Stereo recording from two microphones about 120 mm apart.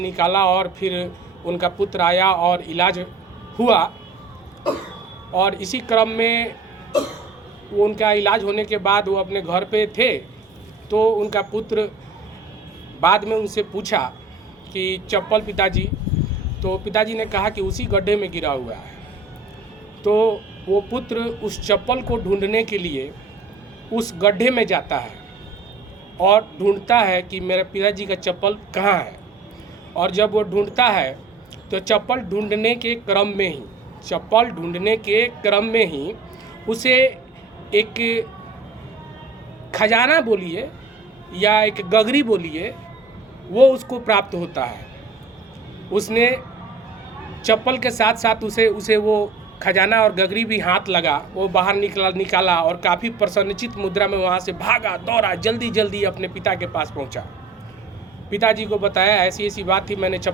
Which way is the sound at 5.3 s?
25° left (ahead or behind).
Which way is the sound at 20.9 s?
30° left (ahead or behind).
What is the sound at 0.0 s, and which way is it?
A man's voice, 25° left (ahead or behind).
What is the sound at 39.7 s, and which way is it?
A man's voice, 25° left (ahead or behind).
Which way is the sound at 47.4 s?
30° left (ahead or behind).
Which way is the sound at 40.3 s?
30° left (ahead or behind).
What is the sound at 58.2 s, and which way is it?
A man's voice, 25° left (ahead or behind).